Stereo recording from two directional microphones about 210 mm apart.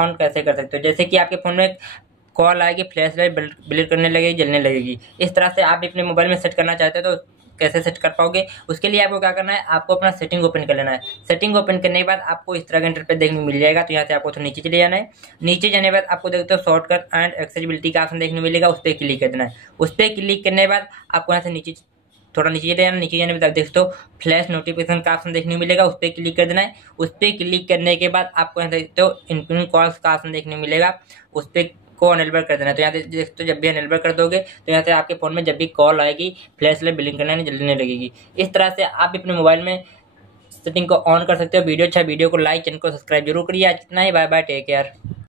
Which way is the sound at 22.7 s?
45° right (ahead or behind).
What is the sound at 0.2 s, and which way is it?
A man's voice, 30° right (ahead or behind).